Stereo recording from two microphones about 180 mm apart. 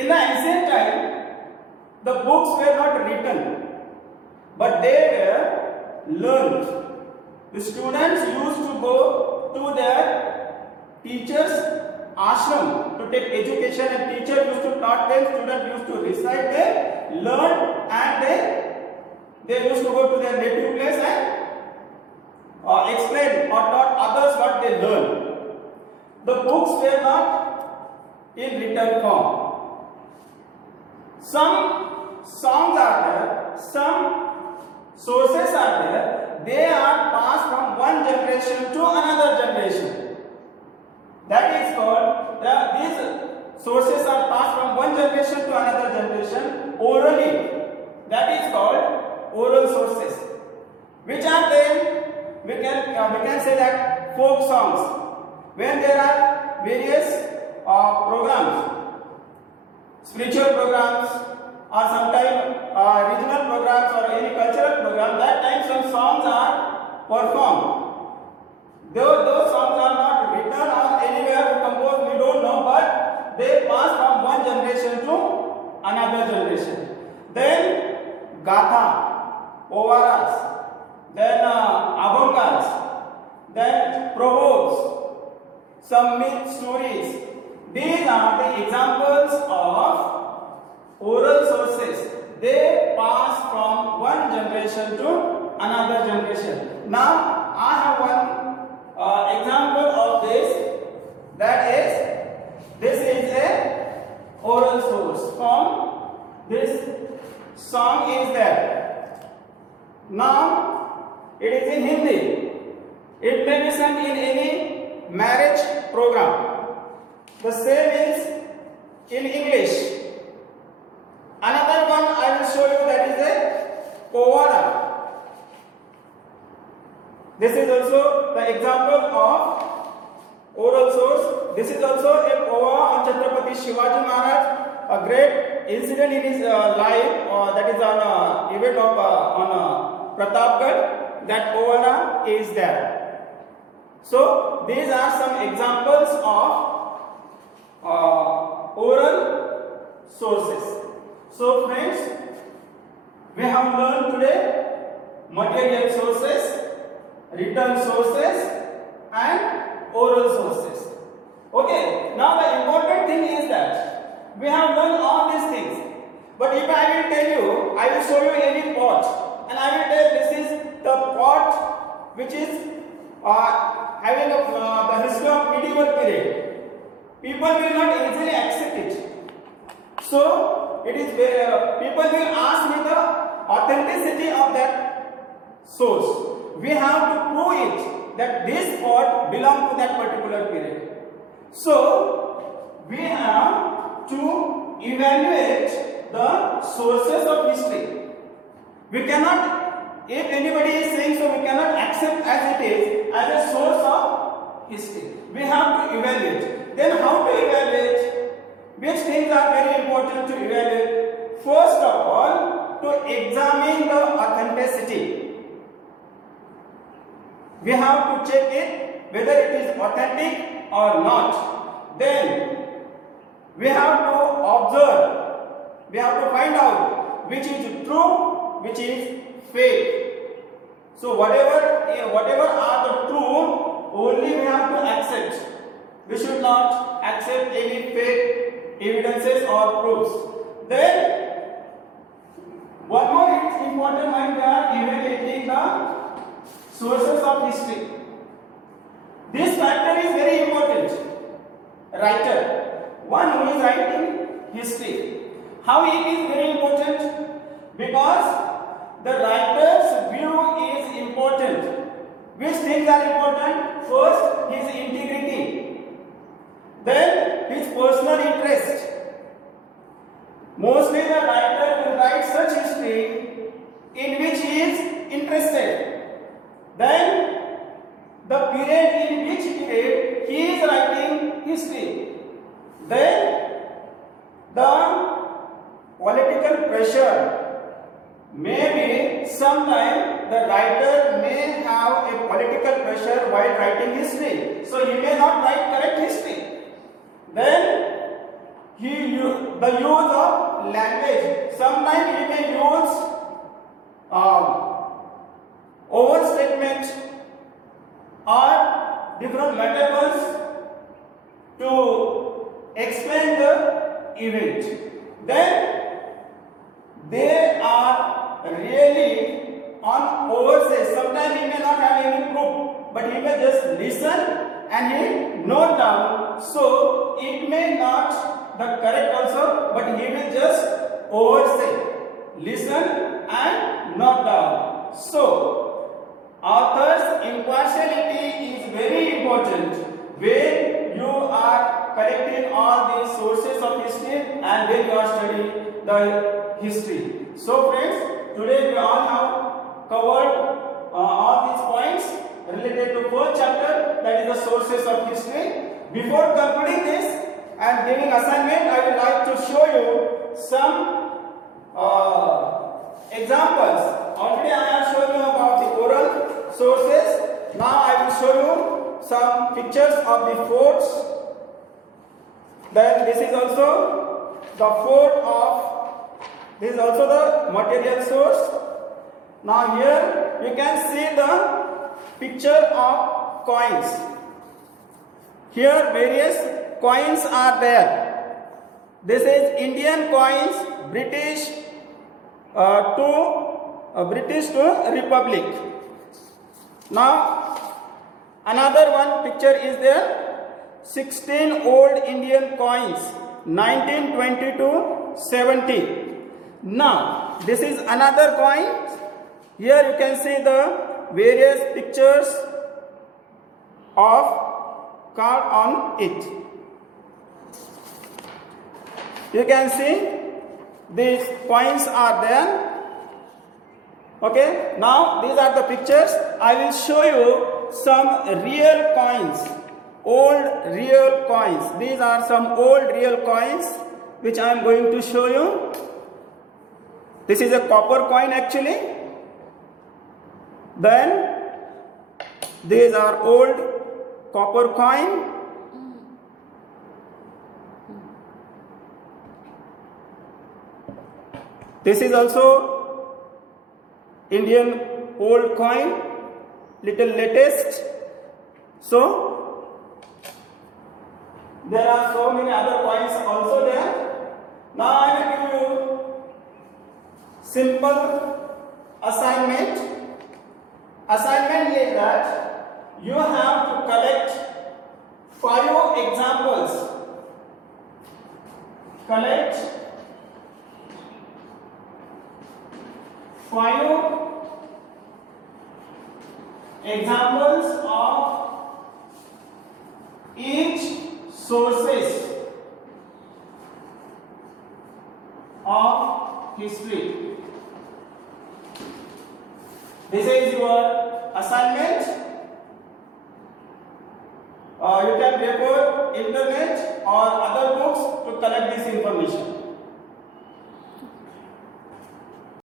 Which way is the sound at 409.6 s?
55° left (ahead or behind).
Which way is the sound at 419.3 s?
60° left (ahead or behind).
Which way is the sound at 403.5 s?
50° left (ahead or behind).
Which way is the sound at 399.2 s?
55° left (ahead or behind).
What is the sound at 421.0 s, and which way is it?
A man's voice, 55° left (ahead or behind).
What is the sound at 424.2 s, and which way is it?
A man's voice, 50° left (ahead or behind).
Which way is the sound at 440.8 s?
50° left (ahead or behind).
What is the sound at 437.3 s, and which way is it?
Speech, 55° left (ahead or behind).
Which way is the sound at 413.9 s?
50° left (ahead or behind).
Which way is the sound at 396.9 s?
50° left (ahead or behind).